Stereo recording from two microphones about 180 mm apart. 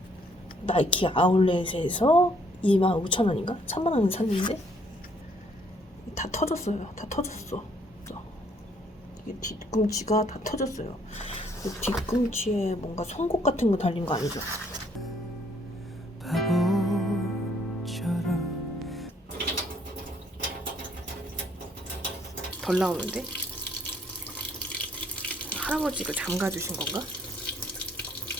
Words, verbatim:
나이키 아울렛에서 이만 오천 원인가? 삼만 원에 샀는데 다 터졌어요. 다 터졌어. 이게 뒤꿈치가 다 터졌어요. 뒤꿈치에 뭔가 송곳 같은 거 달린 거 아니죠? 덜 나오는데? 할아버지가 잠가주신 건가?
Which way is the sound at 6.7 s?
40° left (ahead or behind).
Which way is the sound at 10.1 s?
40° left (ahead or behind).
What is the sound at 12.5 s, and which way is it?
A woman's voice, 35° left (ahead or behind).